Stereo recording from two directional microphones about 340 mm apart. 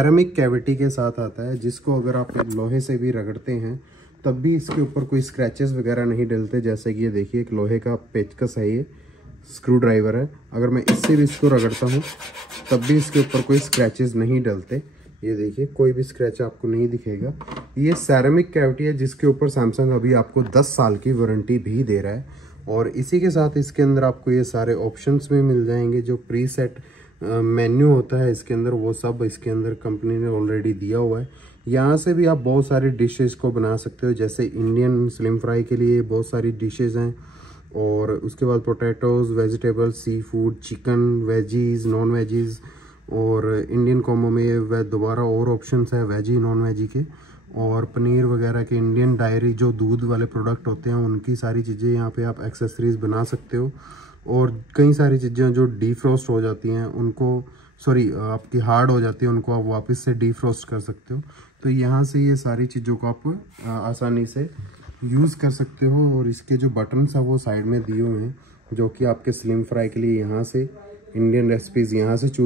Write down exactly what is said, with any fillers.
Ceramic cavity के साथ आता है, जिसको अगर आप लोहे से भी रगड़ते हैं तब भी इसके ऊपर कोई स्क्रैचेस वगैरह नहीं डलते। जैसे कि ये देखिए एक लोहे का पेचकस है, ये स्क्रू ड्राइवर है, अगर मैं इससे भी इसको रगड़ता हूँ तब भी इसके ऊपर कोई स्क्रैचेस नहीं डलते। ये देखिए कोई भी स्क्रैच आपको नहीं दिखेगा। ये सेरेमिक कैविटी है जिसके ऊपर सैमसंग अभी आपको दस साल की वारंटी भी दे रहा है। और इसी के साथ इसके अंदर आपको ये सारे ऑप्शंस में मिल जाएंगे। जो प्रीसेट मेन्यू होता है इसके अंदर, वो सब इसके अंदर कंपनी ने ऑलरेडी दिया हुआ है। यहाँ से भी आप बहुत सारी डिशेस को बना सकते हो, जैसे इंडियन स्लिम फ्राई के लिए बहुत सारी डिशेस हैं, और उसके बाद potatoes, vegetables, sea food, chicken, veggies, non veggies, और इंडियन कॉम्बो में वह दोबारा और ऑप्शंस है वेजी नॉन वेजी के, और पनीर वगैरह के, इंडियन डायरी जो दूध वाले प्रोडक्ट होते हैं उनकी सारी चीज़ें यहाँ पे आप एक्सेसरीज़ बना सकते हो। और कई सारी चीज़ें जो डीफ्रोस्ट हो जाती हैं उनको, सॉरी आपकी हार्ड हो जाती है, उनको आप वापस से डीफ्रोस्ट कर सकते हो। तो यहाँ से ये सारी चीज़ों को आप आसानी से यूज़ कर सकते हो। और इसके जो बटन्स हैं वो साइड में दिए हुए हैं, जो कि आपके स्लिम फ्राई के लिए यहाँ से इंडियन रेसिपीज़ यहाँ से चूज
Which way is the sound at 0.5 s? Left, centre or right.
Centre.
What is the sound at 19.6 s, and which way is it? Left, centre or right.
Speech, right.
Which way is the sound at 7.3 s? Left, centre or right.
Right.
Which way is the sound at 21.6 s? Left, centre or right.
Centre.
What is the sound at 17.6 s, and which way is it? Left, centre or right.
Speech, centre.